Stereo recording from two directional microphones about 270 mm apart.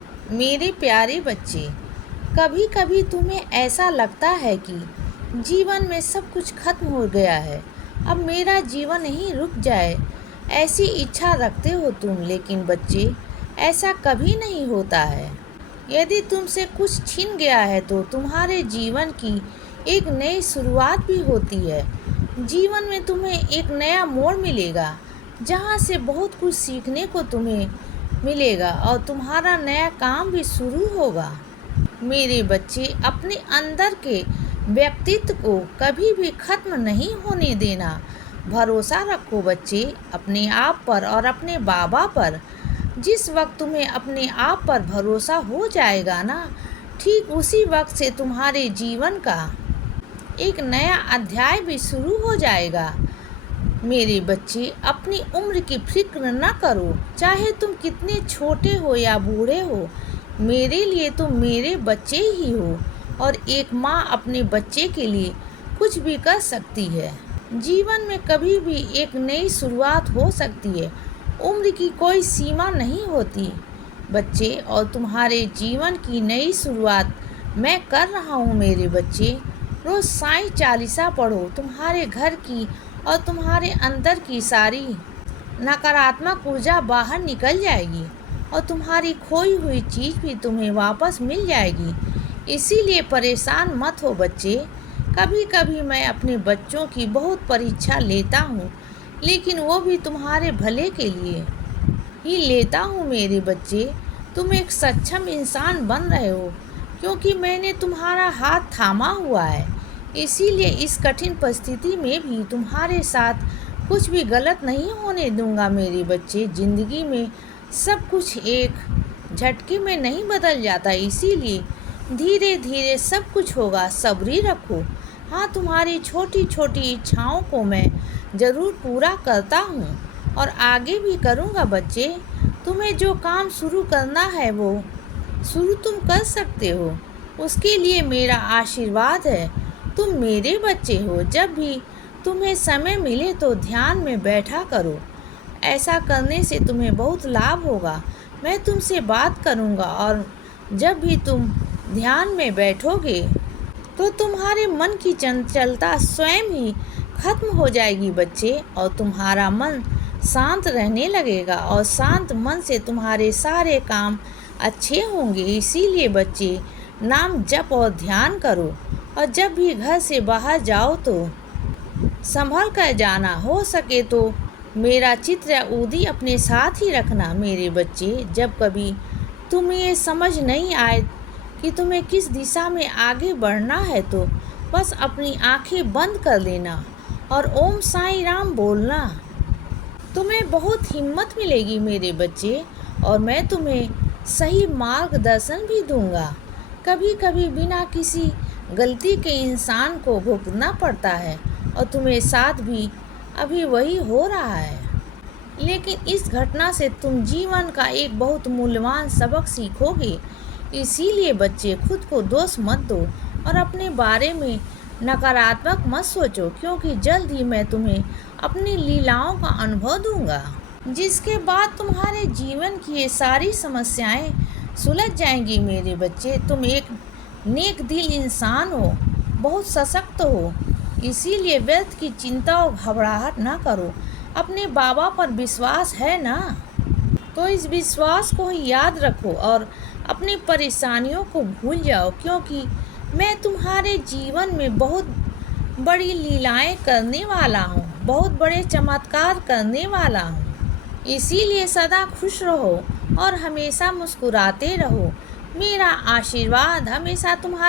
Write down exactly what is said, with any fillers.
मेरे प्यारे बच्चे, कभी कभी तुम्हें ऐसा लगता है कि जीवन में सब कुछ खत्म हो गया है, अब मेरा जीवन ही रुक जाए, ऐसी इच्छा रखते हो तुम। लेकिन बच्चे, ऐसा कभी नहीं होता है। यदि तुमसे कुछ छिन गया है तो तुम्हारे जीवन की एक नई शुरुआत भी होती है। जीवन में तुम्हें एक नया मोड़ मिलेगा, जहाँ से बहुत कुछ सीखने को तुम्हें मिलेगा और तुम्हारा नया काम भी शुरू होगा। मेरे बच्चे, अपने अंदर के व्यक्तित्व को कभी भी खत्म नहीं होने देना। भरोसा रखो बच्चे, अपने आप पर और अपने बाबा पर। जिस वक्त तुम्हें अपने आप पर भरोसा हो जाएगा ना, ठीक उसी वक्त से तुम्हारे जीवन का एक नया अध्याय भी शुरू हो जाएगा। मेरे बच्चे, अपनी उम्र की फिक्र न करो, चाहे तुम कितने छोटे हो या बूढ़े हो। मेरे लिए तुम मेरे बच्चे ही हो और एक माँ अपने बच्चे के लिए कुछ भी कर सकती है। जीवन में कभी भी एक नई शुरुआत हो सकती है। उम्र की कोई सीमा नहीं होती बच्चे, और तुम्हारे जीवन की नई शुरुआत मैं कर रहा हूँ। मेरे बच्चे, रोज़ साईं चालीसा पढ़ो। तुम्हारे घर की और तुम्हारे अंदर की सारी नकारात्मक ऊर्जा बाहर निकल जाएगी और तुम्हारी खोई हुई चीज़ भी तुम्हें वापस मिल जाएगी। इसीलिए परेशान मत हो बच्चे। कभी कभी मैं अपने बच्चों की बहुत परीक्षा लेता हूँ, लेकिन वो भी तुम्हारे भले के लिए ही लेता हूँ। मेरे बच्चे, तुम एक सक्षम इंसान बन रहे हो, क्योंकि मैंने तुम्हारा हाथ थामा हुआ है। इसीलिए इस कठिन परिस्थिति में भी तुम्हारे साथ कुछ भी गलत नहीं होने दूंगा। मेरे बच्चे, ज़िंदगी में सब कुछ एक झटके में नहीं बदल जाता, इसीलिए धीरे धीरे सब कुछ होगा। सब्री रखो। हाँ, तुम्हारी छोटी छोटी इच्छाओं को मैं ज़रूर पूरा करता हूँ और आगे भी करूँगा बच्चे। तुम्हें जो काम शुरू करना है वो शुरू तुम कर सकते हो, उसके लिए मेरा आशीर्वाद है। तुम मेरे बच्चे हो। जब भी तुम्हें समय मिले तो ध्यान में बैठा करो। ऐसा करने से तुम्हें बहुत लाभ होगा। मैं तुमसे बात करूँगा और जब भी तुम ध्यान में बैठोगे तो तुम्हारे मन की चंचलता स्वयं ही खत्म हो जाएगी बच्चे, और तुम्हारा मन शांत रहने लगेगा और शांत मन से तुम्हारे सारे काम अच्छे होंगे। इसीलिए बच्चे, नाम जप और ध्यान करो, और जब भी घर से बाहर जाओ तो संभल कर जाना। हो सके तो मेरा चित्र या उदी अपने साथ ही रखना। मेरे बच्चे, जब कभी तुम्हें ये समझ नहीं आए कि तुम्हें किस दिशा में आगे बढ़ना है तो बस अपनी आंखें बंद कर लेना और ओम साईं राम बोलना। तुम्हें बहुत हिम्मत मिलेगी मेरे बच्चे, और मैं तुम्हें सही मार्गदर्शन भी दूंगा। कभी कभी बिना किसी गलती के इंसान को भुगतना पड़ता है, और तुम्हें साथ भी अभी वही हो रहा है। लेकिन इस घटना से तुम जीवन का एक बहुत मूल्यवान सबक सीखोगे। इसीलिए बच्चे, खुद को दोष मत दो और अपने बारे में नकारात्मक मत सोचो, क्योंकि जल्द ही मैं तुम्हें अपनी लीलाओं का अनुभव दूंगा, जिसके बाद तुम्हारे जीवन की ये सारी समस्याएं सुलझ जाएंगी। मेरे बच्चे, तुम एक नेक दिल इंसान हो, बहुत सशक्त हो, इसीलिए व्यर्थ की चिंता और घबराहट ना करो। अपने बाबा पर विश्वास है ना, तो इस विश्वास को ही याद रखो और अपनी परेशानियों को भूल जाओ, क्योंकि मैं तुम्हारे जीवन में बहुत बड़ी लीलाएं करने वाला हूँ, बहुत बड़े चमत्कार करने वाला हूँ। इसीलिए सदा खुश रहो और हमेशा मुस्कुराते रहो। मेरा आशीर्वाद हमेशा तुम्हारे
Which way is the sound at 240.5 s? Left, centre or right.
Right.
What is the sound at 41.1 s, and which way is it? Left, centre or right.
A woman's voice, right.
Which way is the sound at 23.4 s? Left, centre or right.
Right.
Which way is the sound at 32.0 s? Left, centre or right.
Right.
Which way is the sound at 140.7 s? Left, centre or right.
Right.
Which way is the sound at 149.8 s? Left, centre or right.
Centre.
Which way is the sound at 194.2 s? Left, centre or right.
Right.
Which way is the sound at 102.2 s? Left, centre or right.
Right.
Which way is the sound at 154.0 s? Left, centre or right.
Right.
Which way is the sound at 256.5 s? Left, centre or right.
Right.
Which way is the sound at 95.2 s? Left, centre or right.
Right.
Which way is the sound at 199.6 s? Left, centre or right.
Right.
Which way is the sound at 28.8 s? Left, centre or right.
Centre.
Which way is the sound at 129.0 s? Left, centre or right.
Right.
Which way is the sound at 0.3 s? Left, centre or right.
Right.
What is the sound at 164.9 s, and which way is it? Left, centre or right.
A woman's voice, right.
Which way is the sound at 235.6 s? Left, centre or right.
Right.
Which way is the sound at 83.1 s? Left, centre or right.
Right.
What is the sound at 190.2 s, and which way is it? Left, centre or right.
A woman's voice, right.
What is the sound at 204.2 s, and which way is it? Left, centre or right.
A woman's voice, right.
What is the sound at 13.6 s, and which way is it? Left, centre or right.
A woman's voice, right.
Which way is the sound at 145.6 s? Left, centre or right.
Right.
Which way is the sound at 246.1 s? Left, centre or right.
Centre.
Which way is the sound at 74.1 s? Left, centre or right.
Right.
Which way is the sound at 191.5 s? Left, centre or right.
Centre.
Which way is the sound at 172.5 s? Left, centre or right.
Right.